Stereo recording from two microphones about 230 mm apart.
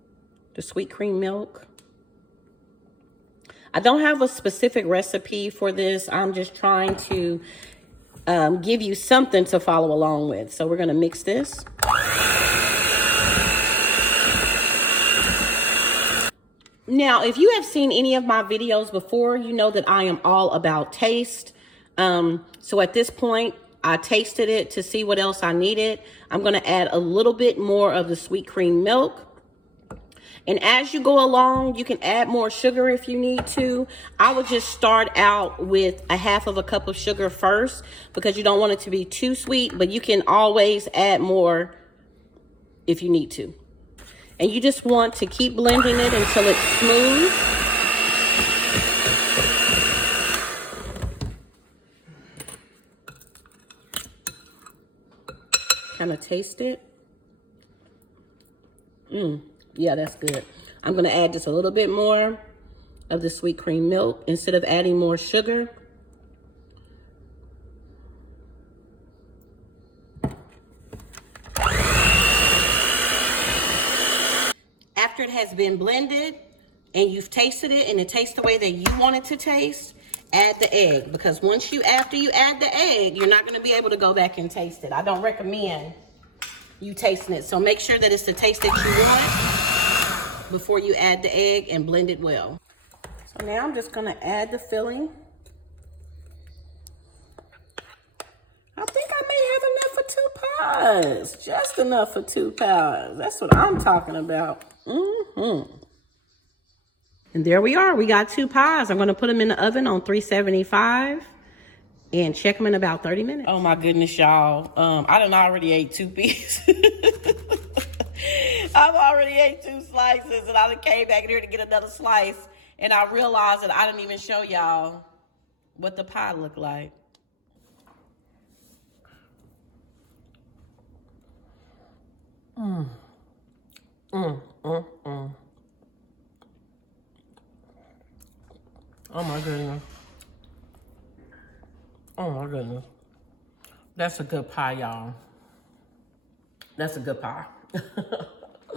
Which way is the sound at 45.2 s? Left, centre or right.
Right.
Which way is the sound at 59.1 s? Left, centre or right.
Right.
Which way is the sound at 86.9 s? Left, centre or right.
Centre.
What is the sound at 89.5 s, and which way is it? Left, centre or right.
Vehicle, centre.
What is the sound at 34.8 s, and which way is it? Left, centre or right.
A woman's voice, centre.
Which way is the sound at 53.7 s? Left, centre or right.
Centre.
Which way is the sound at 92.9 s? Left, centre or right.
Centre.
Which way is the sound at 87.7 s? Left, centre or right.
Right.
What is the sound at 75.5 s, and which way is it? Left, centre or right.
Speech, right.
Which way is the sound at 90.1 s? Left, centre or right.
Centre.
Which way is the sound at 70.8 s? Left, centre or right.
Centre.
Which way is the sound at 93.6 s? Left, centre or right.
Centre.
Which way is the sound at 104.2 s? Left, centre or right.
Centre.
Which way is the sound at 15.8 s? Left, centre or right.
Centre.